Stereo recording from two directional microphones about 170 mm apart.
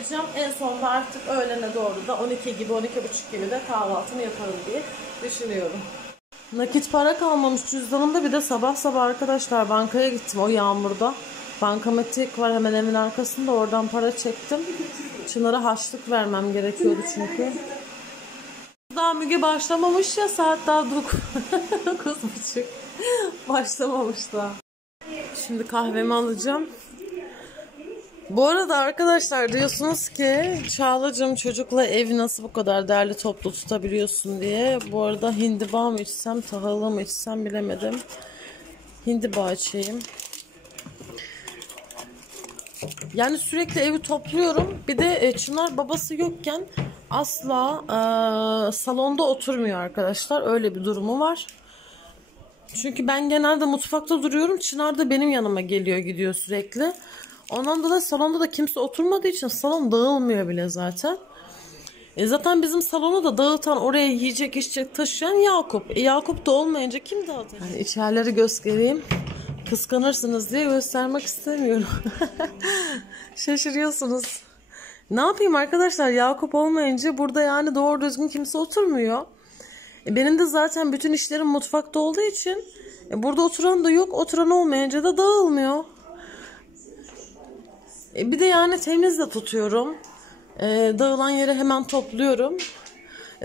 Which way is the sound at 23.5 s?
20° left (ahead or behind).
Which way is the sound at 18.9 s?
10° left (ahead or behind).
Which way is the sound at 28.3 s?
15° left (ahead or behind).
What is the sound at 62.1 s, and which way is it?
Speech, 30° left (ahead or behind).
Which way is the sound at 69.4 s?
35° left (ahead or behind).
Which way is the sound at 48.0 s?
10° left (ahead or behind).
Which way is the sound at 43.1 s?
30° left (ahead or behind).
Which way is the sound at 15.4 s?
20° left (ahead or behind).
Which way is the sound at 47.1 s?
5° right (ahead or behind).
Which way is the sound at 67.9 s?
20° left (ahead or behind).